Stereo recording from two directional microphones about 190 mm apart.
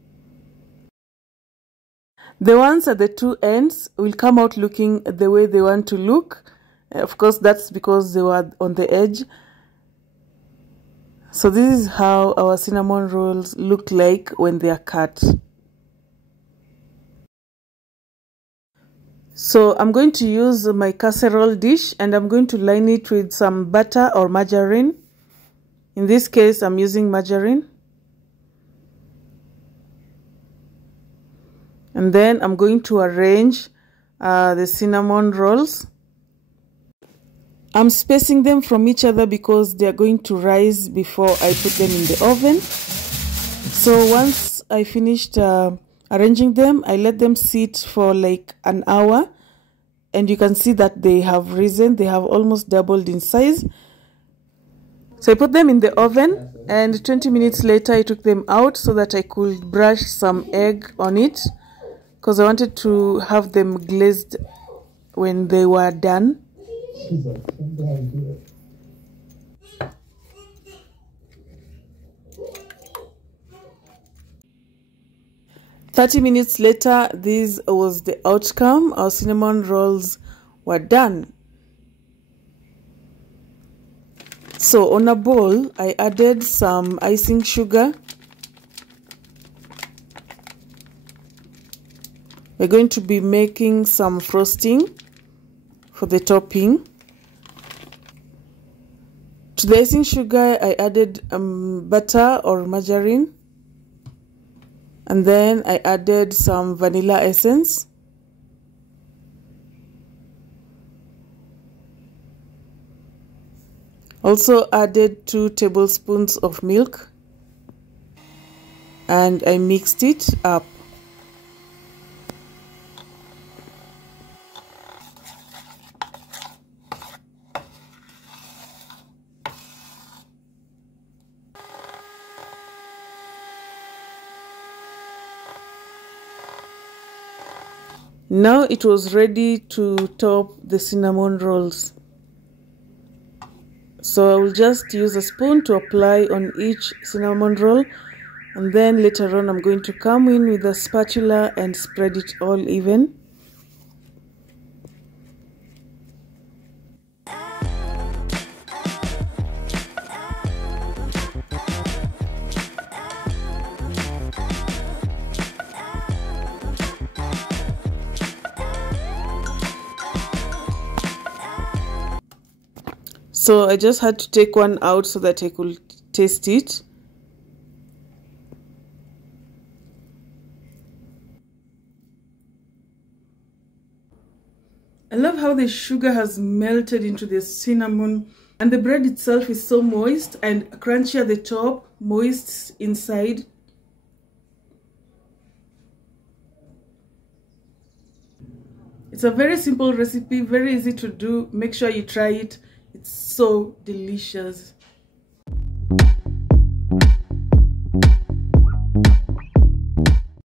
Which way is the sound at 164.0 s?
Centre (ahead or behind).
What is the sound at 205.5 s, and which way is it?
Music, centre (ahead or behind).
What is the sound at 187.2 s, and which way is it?
A woman's voice, centre (ahead or behind).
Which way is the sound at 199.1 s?
5° left (ahead or behind).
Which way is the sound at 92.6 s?
25° right (ahead or behind).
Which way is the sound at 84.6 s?
25° right (ahead or behind).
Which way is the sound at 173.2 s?
30° right (ahead or behind).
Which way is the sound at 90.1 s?
5° left (ahead or behind).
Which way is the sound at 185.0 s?
Centre (ahead or behind).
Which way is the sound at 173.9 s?
30° right (ahead or behind).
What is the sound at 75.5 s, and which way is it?
Speech, 25° right (ahead or behind).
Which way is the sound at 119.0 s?
25° right (ahead or behind).